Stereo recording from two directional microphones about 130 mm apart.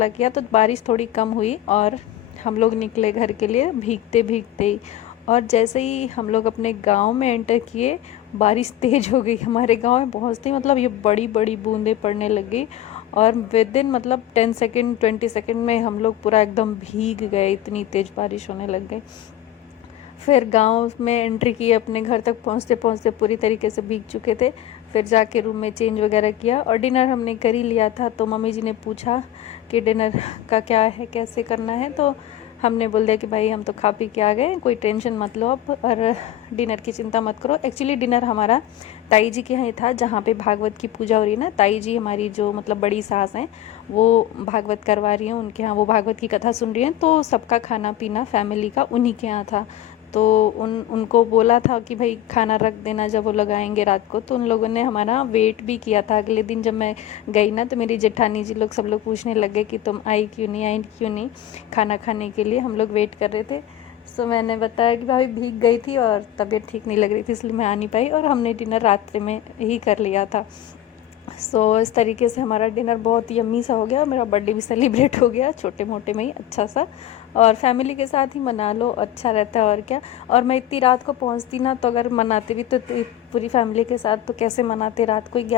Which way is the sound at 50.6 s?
40° left (ahead or behind).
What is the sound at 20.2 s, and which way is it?
A woman's voice, 55° left (ahead or behind).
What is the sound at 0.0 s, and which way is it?
A woman's voice, 60° left (ahead or behind).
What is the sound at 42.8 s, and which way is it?
A woman's voice, 55° left (ahead or behind).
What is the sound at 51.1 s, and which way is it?
A woman's voice, 65° left (ahead or behind).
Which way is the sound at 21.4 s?
55° left (ahead or behind).